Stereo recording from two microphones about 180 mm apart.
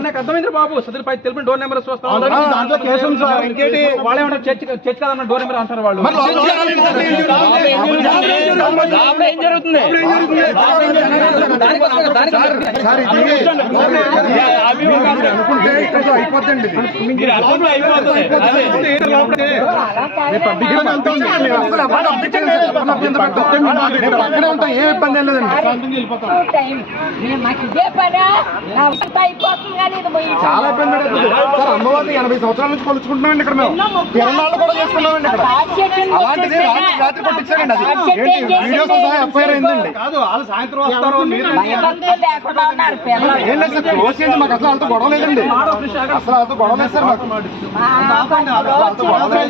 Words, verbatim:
నాకు అర్థమైంది బాబు సదుపాయ తెలిపిన డోర్ నెంబర్ చూస్తాం దాంట్లో కేసు ఉంది సార్ ఇంకేంటి వాళ్ళే ఉంటారు చర్చ్ చర్చ్ కాదన్న డోర్ నెంబర్ అంటారు వాళ్ళు ఏం జరుగుతుంది అయిపోతుంది ఏ ఇబ్బంది లేదండి చాలా ఇబ్బంది సార్ అమ్మవారిని ఎనభై సంవత్సరాల నుంచి కొలుచుకుంటున్నామండి ఇక్కడ మేము తిరణాలు కూడా చేసుకున్నామండి ఇక్కడ అలాంటిది రాత్రి రాత్రి కొట్టించారండి అది వీడియోస్ సహా ఎఫ్ఐఆర్ అయిందండి కాదు వాళ్ళు సాయంత్రం వస్తారు ఏం లేదు సార్ క్లోజ్ చేయండి మాకు అసలు వాళ్ళతో గొడవ లేదండి అసలు వాళ్ళతో గొడవ లేదు సార్ మాకు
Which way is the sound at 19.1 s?
70° left (ahead or behind).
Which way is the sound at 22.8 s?
15° right (ahead or behind).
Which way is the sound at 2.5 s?
15° left (ahead or behind).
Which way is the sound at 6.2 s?
60° left (ahead or behind).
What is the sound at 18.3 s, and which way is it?
Speech, 50° left (ahead or behind).